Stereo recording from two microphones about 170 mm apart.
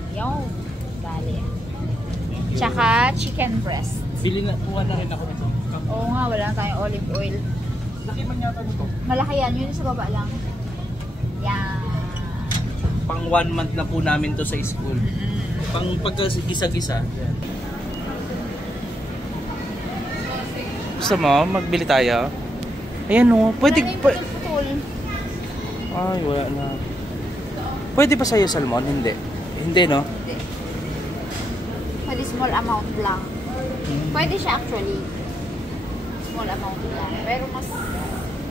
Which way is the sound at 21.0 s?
Centre (ahead or behind).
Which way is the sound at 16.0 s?
30° left (ahead or behind).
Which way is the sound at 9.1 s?
5° right (ahead or behind).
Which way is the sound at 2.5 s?
5° right (ahead or behind).